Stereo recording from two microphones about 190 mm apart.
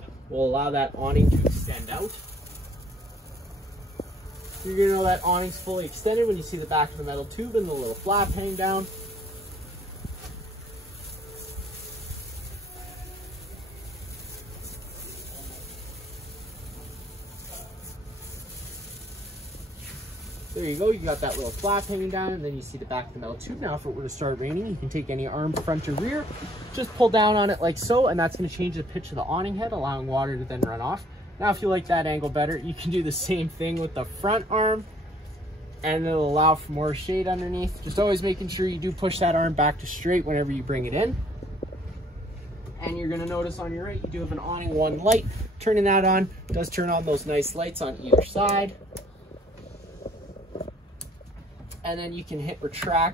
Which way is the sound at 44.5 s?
50° right (ahead or behind).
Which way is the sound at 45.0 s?
35° right (ahead or behind).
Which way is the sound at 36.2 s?
30° right (ahead or behind).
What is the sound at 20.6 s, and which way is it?
Speech, 35° right (ahead or behind).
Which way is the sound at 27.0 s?
25° right (ahead or behind).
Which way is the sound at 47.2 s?
35° right (ahead or behind).